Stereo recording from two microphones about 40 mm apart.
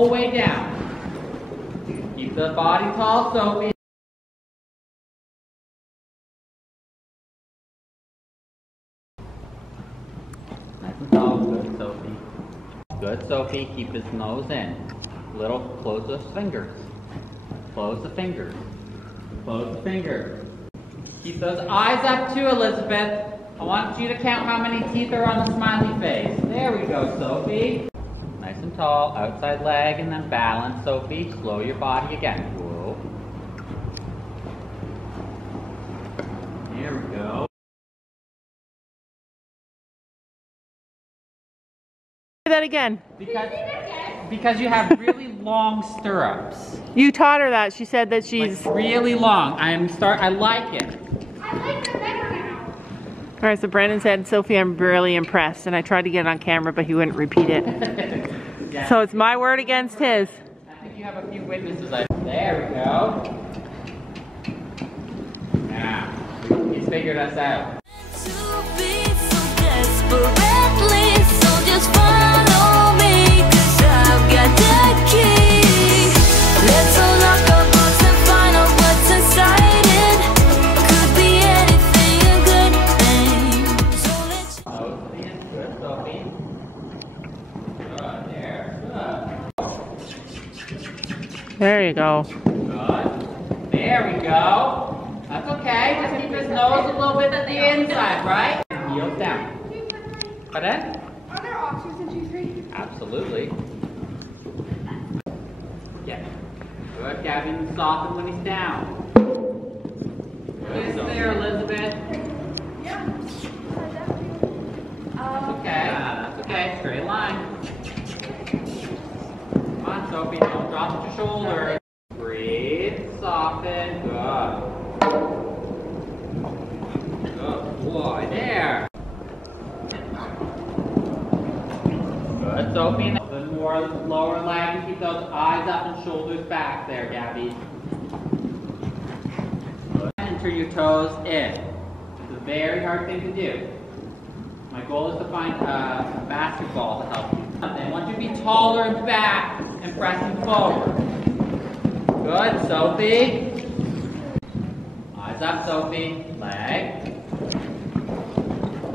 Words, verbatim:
way down. Keep the body tall, Sophie. Nice and tall. Good, Sophie. Good, Sophie. Keep his nose in. Little, close those fingers. Close the fingers. Close the fingers. Keep those eyes up too, Elizabeth. I want you to count how many teeth are on the smiley face. There we go, Sophie. Nice and tall, outside leg, and then balance, Sophie. Slow your body again. Whoa. There we go. Say that again. Because, because you have really long stirrups. You taught her that. She said that she's like really long. I am start. I like it. I like her better now. All right. So Brandon said, "Sophie, I'm really impressed," and I tried to get it on camera, but he wouldn't repeat it. Yeah. So it's my word against his. I think you have a few witnesses. There we go. Now, he's figured us out. To be so desperately, so just follow me, 'cause I've got the key. Let's unlock our box and find out what's inside it. Could be anything, a good thing. So let's. Oh, good, Sophie. Good, there, good. There you go. Good. There we go. That's okay. Just keep his nose a little bit at the inside, right? Heels down. Pardon? Are there options in two three? Absolutely. Yeah. Good. Gavin, soften when he's down. Is there, Elizabeth? Yeah. That's okay. Yeah, that's okay. Straight line. Come on, Sophie. Don't drop your shoulder. Breathe. Soften. Good. Good boy. There. Good, Sophie. A little more lower leg. Keep those eyes up and shoulders back there, Gabby. Good. Enter your toes in. It's a very hard thing to do. My goal is to find a basketball to help you. I want you to be taller and back and pressing forward. Good, Sophie. Eyes up, Sophie. Leg.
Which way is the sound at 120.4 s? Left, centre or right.
Centre.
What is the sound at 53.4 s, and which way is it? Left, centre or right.
A woman's voice, centre.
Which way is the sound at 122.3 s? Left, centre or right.
Left.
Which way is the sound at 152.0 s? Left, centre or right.
Centre.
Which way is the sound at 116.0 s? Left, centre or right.
Centre.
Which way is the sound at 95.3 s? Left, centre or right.
Left.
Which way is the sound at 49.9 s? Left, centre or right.
Left.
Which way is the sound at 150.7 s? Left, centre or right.
Centre.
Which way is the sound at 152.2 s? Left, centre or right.
Left.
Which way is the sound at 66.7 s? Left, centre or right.
Left.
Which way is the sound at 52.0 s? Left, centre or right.
Centre.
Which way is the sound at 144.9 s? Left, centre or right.
Left.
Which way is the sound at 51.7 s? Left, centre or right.
Centre.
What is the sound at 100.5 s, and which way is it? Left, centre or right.
Speech, left.